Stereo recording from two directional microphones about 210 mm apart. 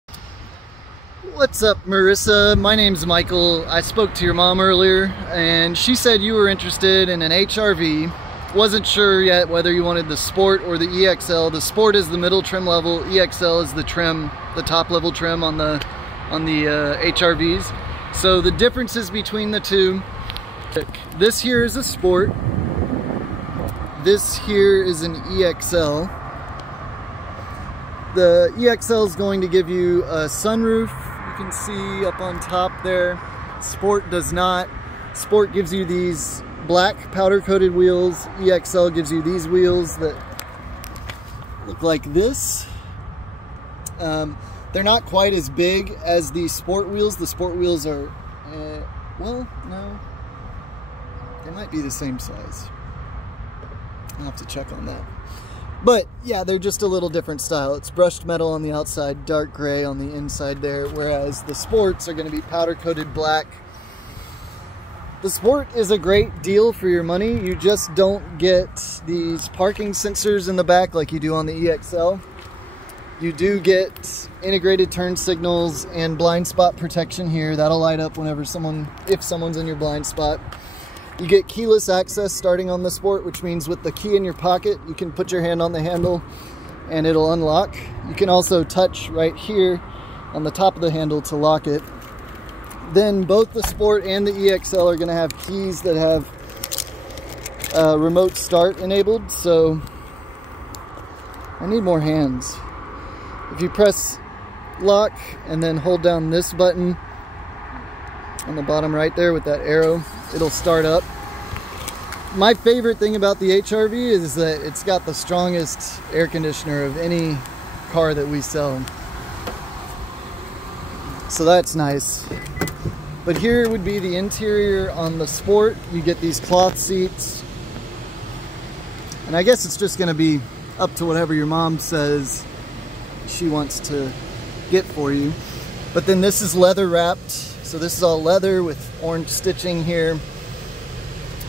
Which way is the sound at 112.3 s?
Centre (ahead or behind).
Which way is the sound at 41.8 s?
35° left (ahead or behind).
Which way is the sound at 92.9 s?
10° left (ahead or behind).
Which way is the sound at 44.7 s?
40° left (ahead or behind).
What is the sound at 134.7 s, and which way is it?
Speech, 10° left (ahead or behind).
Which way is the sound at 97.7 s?
5° right (ahead or behind).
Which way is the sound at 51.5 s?
50° left (ahead or behind).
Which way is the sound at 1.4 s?
15° left (ahead or behind).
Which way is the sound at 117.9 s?
5° left (ahead or behind).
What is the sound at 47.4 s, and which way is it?
Speech, 45° left (ahead or behind).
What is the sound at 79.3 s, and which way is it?
Speech, 20° left (ahead or behind).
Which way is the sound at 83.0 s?
15° right (ahead or behind).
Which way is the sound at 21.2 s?
10° left (ahead or behind).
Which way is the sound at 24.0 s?
Centre (ahead or behind).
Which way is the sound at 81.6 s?
Centre (ahead or behind).